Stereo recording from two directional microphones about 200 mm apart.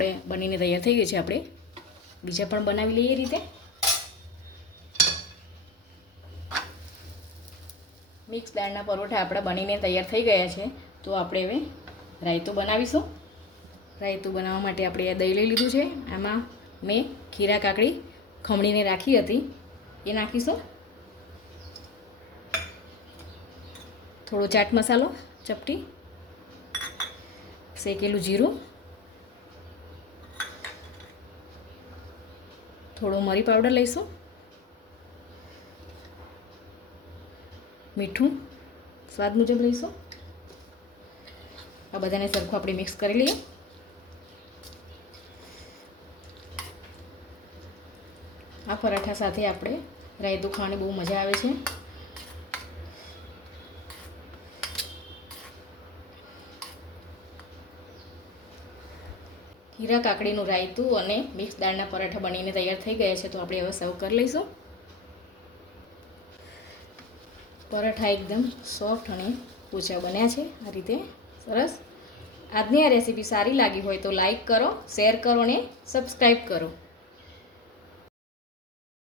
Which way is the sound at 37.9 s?
60° left (ahead or behind).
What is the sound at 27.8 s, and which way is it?
A woman's voice, 55° left (ahead or behind).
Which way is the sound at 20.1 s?
50° left (ahead or behind).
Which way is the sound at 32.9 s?
50° left (ahead or behind).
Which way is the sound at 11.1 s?
30° left (ahead or behind).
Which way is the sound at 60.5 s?
40° left (ahead or behind).